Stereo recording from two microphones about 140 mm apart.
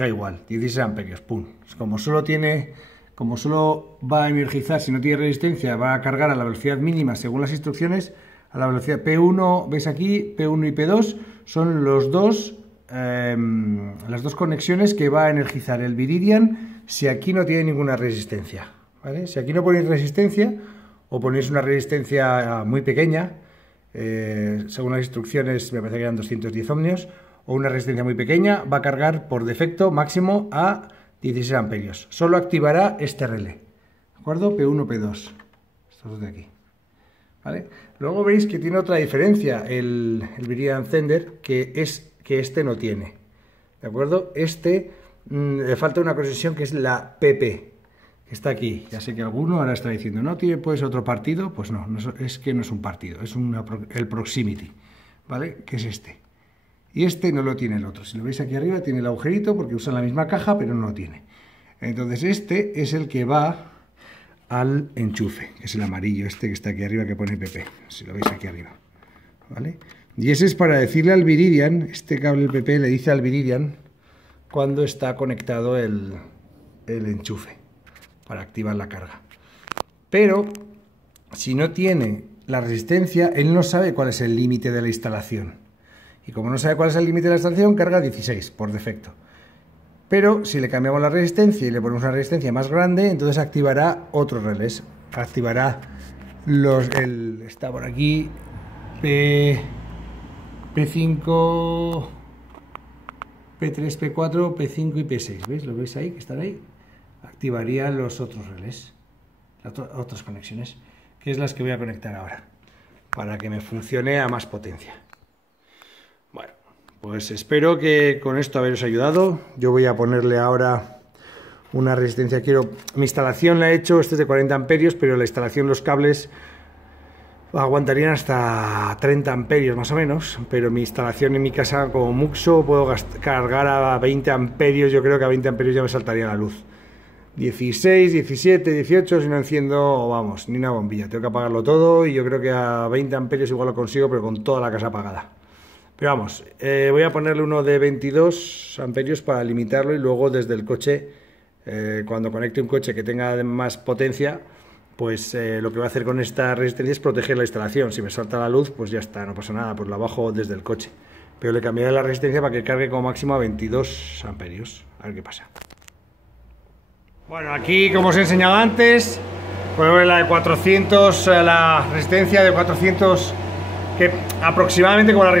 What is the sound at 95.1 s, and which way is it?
A man's voice, 15° right (ahead or behind).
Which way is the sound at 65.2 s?
Centre (ahead or behind).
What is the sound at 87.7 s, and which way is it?
Speech, 20° right (ahead or behind).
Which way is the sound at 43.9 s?
10° right (ahead or behind).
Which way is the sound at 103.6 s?
10° right (ahead or behind).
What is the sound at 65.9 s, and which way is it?
Speech, centre (ahead or behind).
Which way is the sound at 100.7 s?
10° right (ahead or behind).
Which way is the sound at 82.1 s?
25° right (ahead or behind).